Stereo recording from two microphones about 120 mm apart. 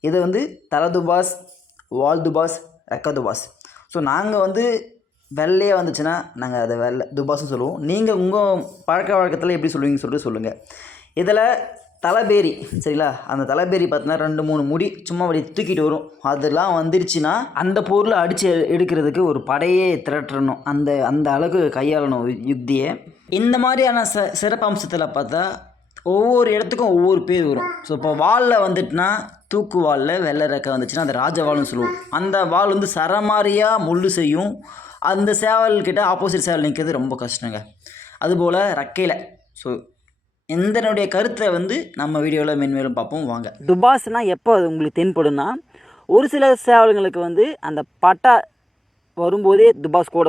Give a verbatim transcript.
இது வந்து தலதுபாஸ், வால்துபாஸ், ரெக்கதுபாஸ். ஸோ நாங்கள் வந்து வெள்ளையாக வந்துச்சுன்னா நாங்கள் அதை வெள்ளை துபாஸ்ன்னு சொல்லுவோம். நீங்கள் உங்கள் பழக்க வழக்கத்தில் எப்படி சொல்லுவீங்கன்னு சொல்லிட்டு சொல்லுங்கள். இதில் தலைபேரி சரிங்களா, அந்த தலைபேரி பார்த்தீங்கன்னா ரெண்டு மூணு முடி சும்மா அப்படி தூக்கிட்டு வரும். அதெல்லாம் வந்துருச்சுன்னா அந்த பொருளை அடித்து எடுக்கிறதுக்கு ஒரு படையே திரட்டணும். அந்த அந்த அளவுக்கு கையாளணும் யுக்தியை. இந்த மாதிரியான ச சிறப்பம்சத்தில் பார்த்தா ஒவ்வொரு இடத்துக்கும் ஒவ்வொரு பேர் வரும். ஸோ இப்போ வாலில் வந்துட்டுனா தூக்கு வாலில் வெள்ளை ரெக்கை வந்துச்சுன்னா அந்த ராஜவால்னு சொல்லுவோம். அந்த வால் வந்து சரமாரியாக முள்ளு செய்யும். அந்த சேவல்கிட்ட ஆப்போசிட் சேவல் நிற்கிறது ரொம்ப கஷ்டங்க. அதுபோல் ரெக்கையில். ஸோ இதனுடைய கருத்தை வந்து நம்ம வீடியோவில் மென்மேலும் பார்ப்போம் வாங்க. துபாஸ்னால் எப்போ அது உங்களுக்கு தென்படும்னா, ஒரு சில சேவல்களுக்கு வந்து அந்த பட்டா வரும்போதே துபாஸ் கூட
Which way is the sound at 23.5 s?
25° left (ahead or behind).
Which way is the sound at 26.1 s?
15° left (ahead or behind).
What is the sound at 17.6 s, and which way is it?
Speech, centre (ahead or behind).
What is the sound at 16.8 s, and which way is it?
A man's voice, 10° left (ahead or behind).